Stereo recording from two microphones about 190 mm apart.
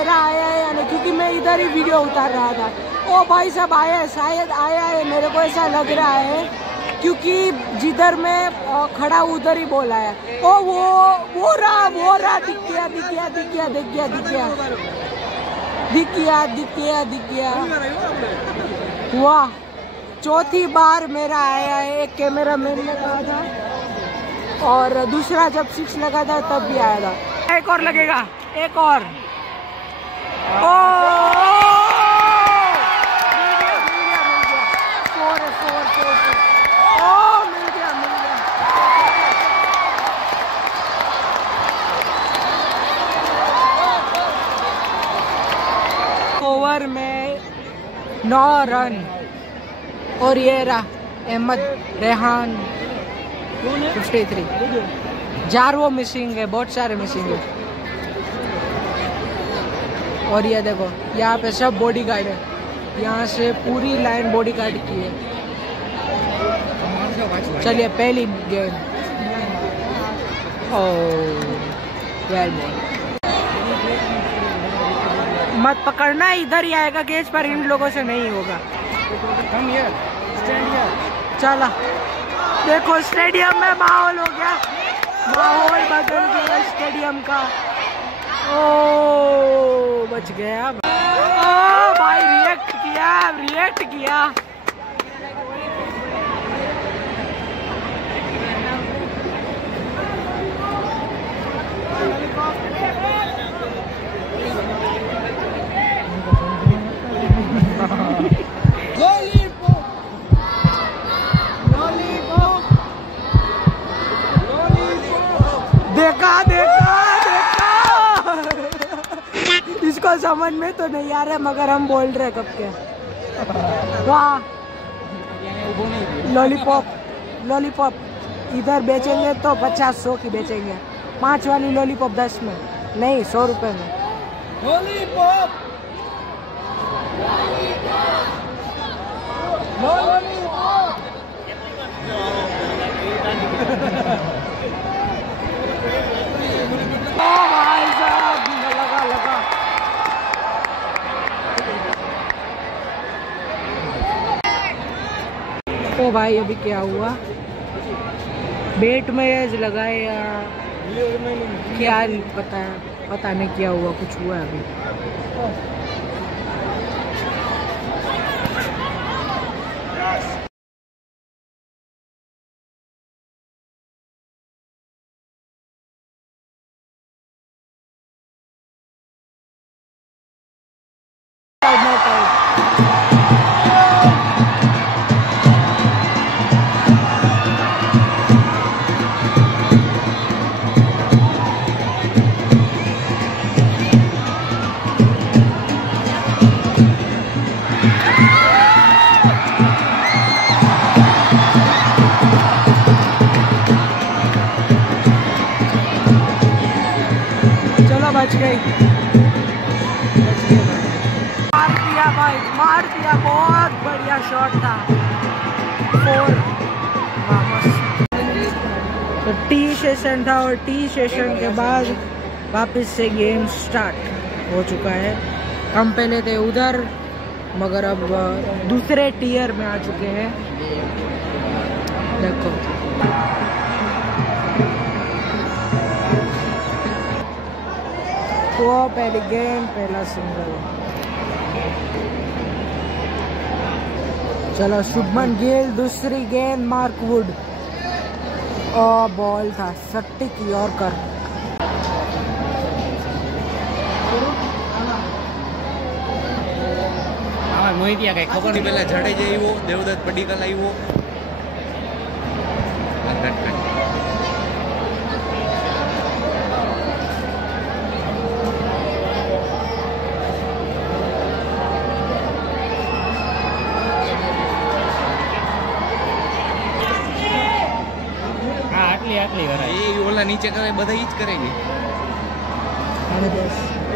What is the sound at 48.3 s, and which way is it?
Speech, 5° right (ahead or behind).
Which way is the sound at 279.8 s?
65° left (ahead or behind).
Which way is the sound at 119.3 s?
Centre (ahead or behind).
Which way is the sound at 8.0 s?
15° left (ahead or behind).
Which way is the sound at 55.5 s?
5° right (ahead or behind).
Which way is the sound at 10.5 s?
25° left (ahead or behind).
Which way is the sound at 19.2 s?
20° left (ahead or behind).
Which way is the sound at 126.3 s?
15° right (ahead or behind).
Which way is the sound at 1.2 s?
15° left (ahead or behind).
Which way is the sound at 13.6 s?
15° left (ahead or behind).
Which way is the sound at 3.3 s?
20° left (ahead or behind).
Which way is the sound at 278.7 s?
50° right (ahead or behind).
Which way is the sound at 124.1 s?
5° right (ahead or behind).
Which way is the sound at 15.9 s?
20° left (ahead or behind).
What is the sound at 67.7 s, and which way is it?
Speech, 5° right (ahead or behind).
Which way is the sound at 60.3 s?
10° left (ahead or behind).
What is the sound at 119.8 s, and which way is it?
Speech, 10° right (ahead or behind).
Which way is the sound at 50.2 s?
Centre (ahead or behind).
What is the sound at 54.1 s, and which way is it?
Speech, centre (ahead or behind).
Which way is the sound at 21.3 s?
10° left (ahead or behind).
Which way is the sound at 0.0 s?
20° left (ahead or behind).